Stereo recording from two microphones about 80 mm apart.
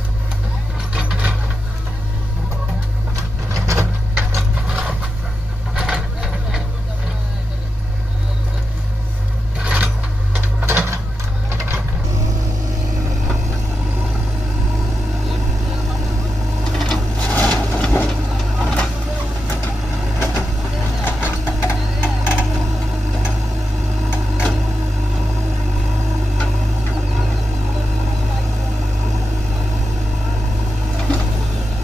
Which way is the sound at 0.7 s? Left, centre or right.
Centre.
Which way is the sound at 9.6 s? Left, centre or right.
Centre.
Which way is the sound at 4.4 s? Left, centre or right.
Centre.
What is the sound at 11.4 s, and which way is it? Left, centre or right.
Sewing machine, right.